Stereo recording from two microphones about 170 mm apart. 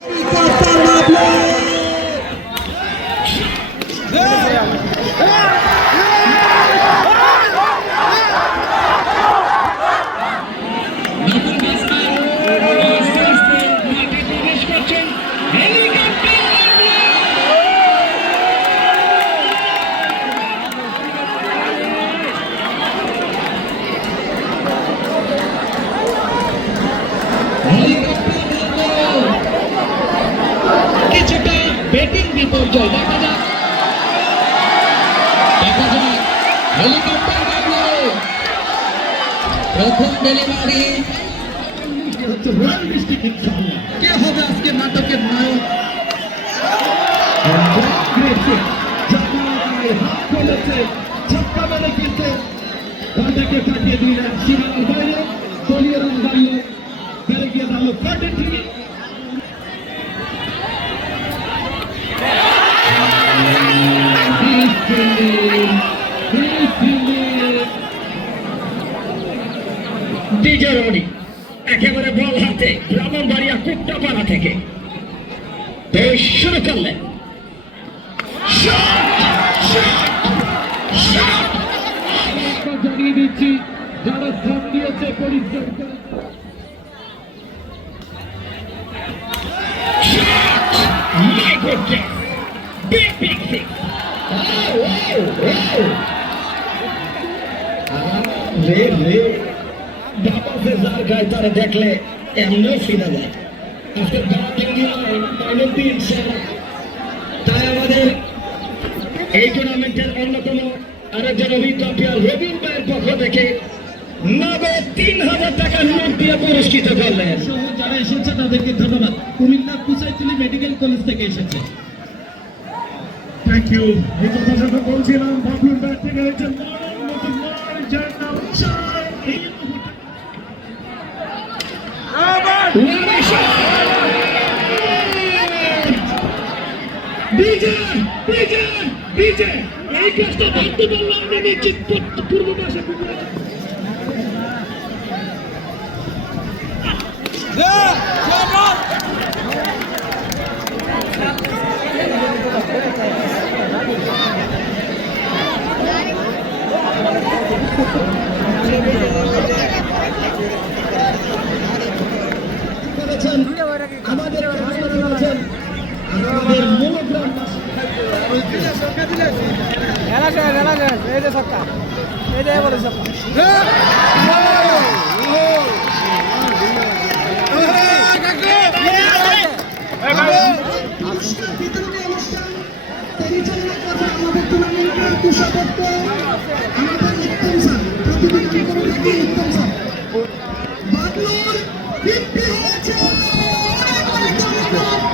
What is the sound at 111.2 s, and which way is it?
A man's voice, 10° left (ahead or behind).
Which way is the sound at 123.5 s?
10° left (ahead or behind).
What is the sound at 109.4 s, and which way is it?
A man's voice, 10° left (ahead or behind).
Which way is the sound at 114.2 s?
10° left (ahead or behind).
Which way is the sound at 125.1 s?
15° left (ahead or behind).